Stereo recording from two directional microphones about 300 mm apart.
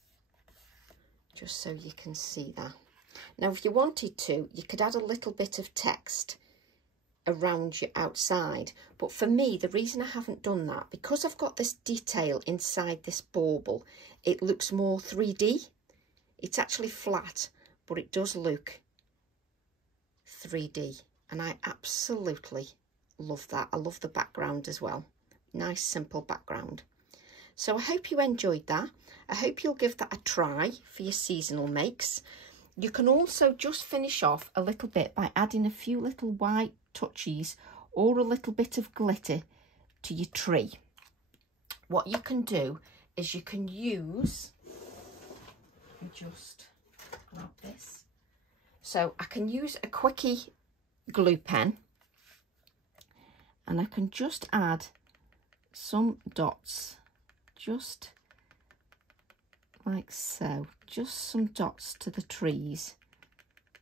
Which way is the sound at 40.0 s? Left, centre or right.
Centre.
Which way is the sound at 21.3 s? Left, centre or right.
Centre.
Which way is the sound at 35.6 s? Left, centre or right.
Centre.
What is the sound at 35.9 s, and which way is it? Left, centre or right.
Speech, right.